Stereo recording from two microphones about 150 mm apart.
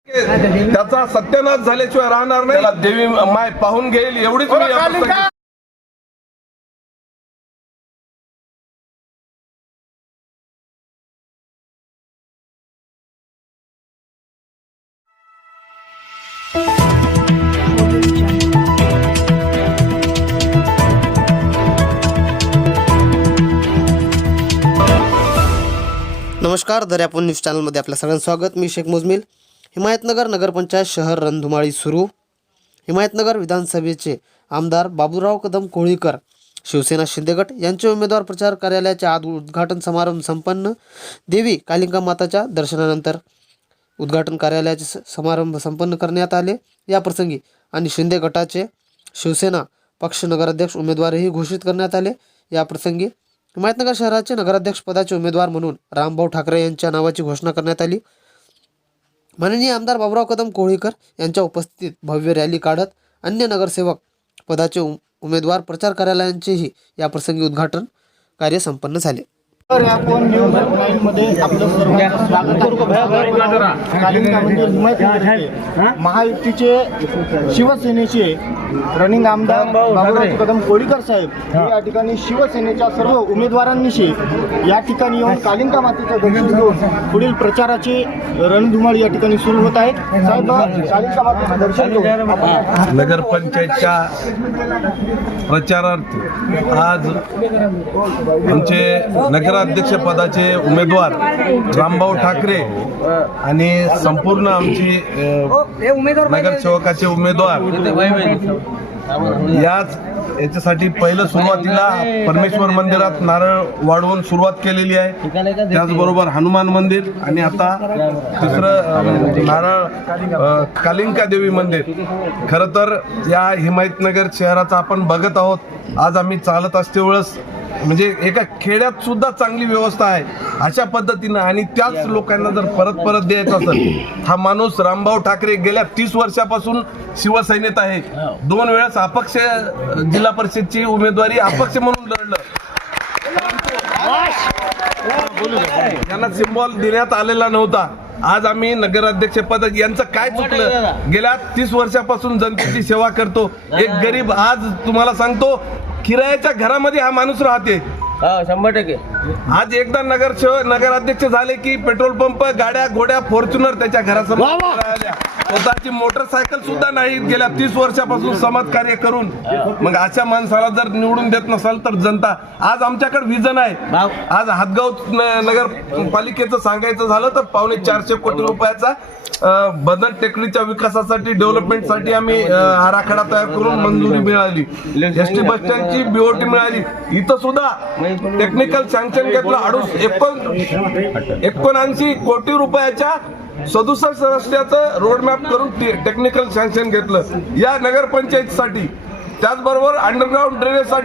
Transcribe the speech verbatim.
त्याचा सत्यानाश झाल्याशिवाय राहणार नाही. देवी माय पाहून घेईल एवढीच मी नमस्कार, दर्यापूर न्यूज चॅनलमध्ये आपल्या सगळ्यांचं स्वागत. मी शेख मुजमिल. हिमायतनगर नगरपंचायत शहर रणधुमाळी सुरू. हिमायतनगर विधानसभेचे आमदार बाबूराव कदम कोळीकर शिवसेना शिंदेगट यांचे उमेदवार प्रचार कार्यालयाच्या आज उद्घाटन समारंभ संपन्न. देवी कालिका माताच्या दर्शनानंतर उद्घाटन कार्यालयाचे समारंभ संपन्न करण्यात आले. या प्रसंगी आणि शिंदे गटाचे शिवसेना पक्ष नगराध्यक्ष उमेदवारही घोषित करण्यात आले. या प्रसंगी हिमायतनगर शहराचे नगराध्यक्ष पदाचे उमेदवार म्हणून रामभाऊ ठाकरे यांच्या नावाची घोषणा करण्यात आली. माननीय आमदार बाबूराव कदम कोळीकर यांच्या उपस्थितीत भव्य रॅली काढत अन्य नगरसेवक पदाचे उमेदवार प्रचार कार्यालयांचेही या प्रसंगी उद्घाटन कार्य संपन्न झाले. आपण न्यूज मध्ये आपलं सर्व महायुतीचे शिवसेनेचे रनिंग आमदार बाबूराव कदम कोळीकर साहेब या ठिकाणी शिवसेनेच्या सर्व उमेदवारांनीशी या ठिकाणी येऊन कालिका मातेचं दर्शन घेऊन पुढील प्रचाराची रणधुमाळी या ठिकाणी सुरू होत आहे. साहेब, कालिका मातेचं दर्शन घेऊन नगरपंचायतच्या प्रचारार्थ आज आमचे नगर अध्यक्ष पदाचे उमेदवार रामभाऊ ठाकरे आणि संपूर्ण आमची नगरसेवकाचे उमेदवार याच याच्यासाठी पहिलं सुरुवातीला परमेश्वर मंदिरात नारळ वाढवून सुरुवात केलेली आहे. त्याचबरोबर हनुमान मंदिर आणि आता दुसरं नारळ कालिका देवी मंदिर. खरं तर या हिमायतनगर शहराचा आपण बघत आहोत. आज आम्ही चालत असते वेळेस म्हणजे एका खेड्यात सुद्धा चांगली व्यवस्था आहे अशा पद्धतीनं, आणि त्याच लोकांना जर परत परत द्यायचं असेल, हा माणूस रामभाऊ ठाकरे गेल्या तीस वर्षापासून शिवसेनेत आहे. दोन वेळेस अपक्ष जिल्हा परिषदची उमेदवारी अपक्ष म्हणून लढलं. त्यांना सिम्बॉल देण्यात आलेला नव्हता. आज आम्ही नगराध्यक्ष पद यांचं काय चुकलं? गेल्या तीस वर्षापासून जनतेची सेवा करतो. एक गरीब, आज तुम्हाला सांगतो, किरायाच्या घरामध्ये हा माणूस राहते. शंभर टक्के आज एकदा नगर नगराध्यक्ष झाले की पेट्रोल पंप, गाड्या घोड्या, फॉर्च्युनर त्याच्या घरासमोर राहिल्या. स्वतःची मोटरसायकल सुद्धा नाही गेल्या तीस वर्षापासून समाज कार्य करून. मग अशा माणसाला जर निवडून देत नसाल तर जनता, आज आमच्याकडे विजन आहे. आज हातगाव नगरपालिकेचं सांगायचं झालं तर पावणे चारशे कोटी रुपयाचा बदन टेकडीच्या विकासासाठी, डेव्हलपमेंटसाठी आम्ही आराखडा तयार करून मंजुरी मिळाली. एस टी बस स्टँडची बीओटी मिळाली. इथं सुद्धा टेक्निकल सँक्शन घेतलं. अडूस एकोण एकोणऐंशी कोटी रुपयाच्या सदुसष्ट रस्त्याचं रोडमॅप करून टेक्निकल सँक्शन घेतलं या नगरपंचायतीसाठी. त्याचबरोबर अंडरग्राऊंड ड्रेनेजसाठी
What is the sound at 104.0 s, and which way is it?
Speech, 45° left (ahead or behind).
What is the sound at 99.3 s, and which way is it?
Speech, 40° left (ahead or behind).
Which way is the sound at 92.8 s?
40° left (ahead or behind).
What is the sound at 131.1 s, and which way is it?
A man's voice, 35° left (ahead or behind).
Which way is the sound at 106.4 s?
45° left (ahead or behind).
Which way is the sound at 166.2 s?
40° left (ahead or behind).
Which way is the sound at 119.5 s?
40° left (ahead or behind).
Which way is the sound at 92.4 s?
70° left (ahead or behind).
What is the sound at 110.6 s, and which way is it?
Speech, 45° left (ahead or behind).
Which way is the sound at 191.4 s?
45° left (ahead or behind).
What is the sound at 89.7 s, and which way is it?
Speech, 55° left (ahead or behind).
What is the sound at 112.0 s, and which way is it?
A man's voice, 55° left (ahead or behind).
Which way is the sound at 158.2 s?
75° left (ahead or behind).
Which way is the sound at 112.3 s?
45° left (ahead or behind).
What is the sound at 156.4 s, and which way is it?
A man's voice, 40° left (ahead or behind).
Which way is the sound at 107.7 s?
65° left (ahead or behind).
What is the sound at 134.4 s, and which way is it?
A man's voice, 35° left (ahead or behind).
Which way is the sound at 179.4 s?
35° left (ahead or behind).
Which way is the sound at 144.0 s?
55° left (ahead or behind).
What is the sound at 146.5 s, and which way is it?
A man's voice, 25° left (ahead or behind).